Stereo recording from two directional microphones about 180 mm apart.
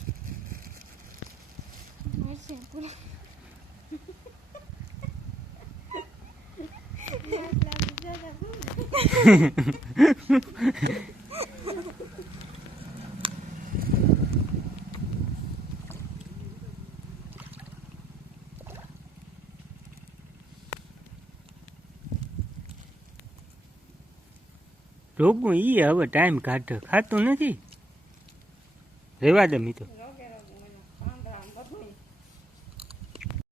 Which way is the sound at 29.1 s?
5° right (ahead or behind).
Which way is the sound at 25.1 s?
10° right (ahead or behind).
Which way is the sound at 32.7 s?
30° right (ahead or behind).